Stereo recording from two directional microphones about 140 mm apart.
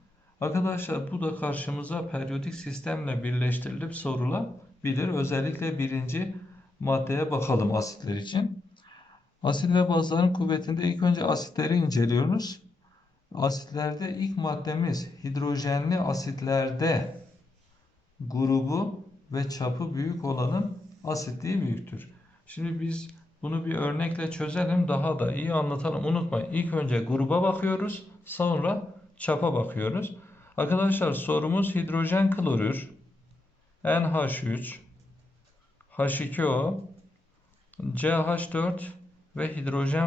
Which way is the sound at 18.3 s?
25° left (ahead or behind).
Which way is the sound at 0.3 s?
20° left (ahead or behind).